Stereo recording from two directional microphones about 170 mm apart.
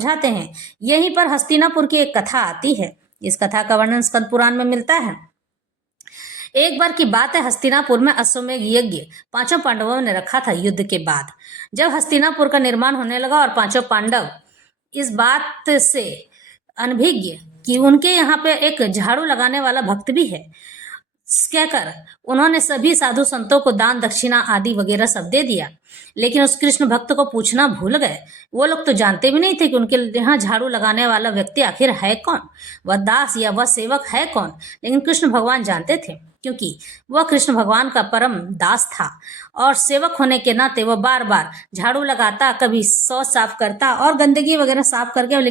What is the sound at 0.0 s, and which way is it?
A woman's voice, 25° right (ahead or behind).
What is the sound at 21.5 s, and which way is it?
A woman's voice, 15° right (ahead or behind).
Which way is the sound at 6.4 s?
20° right (ahead or behind).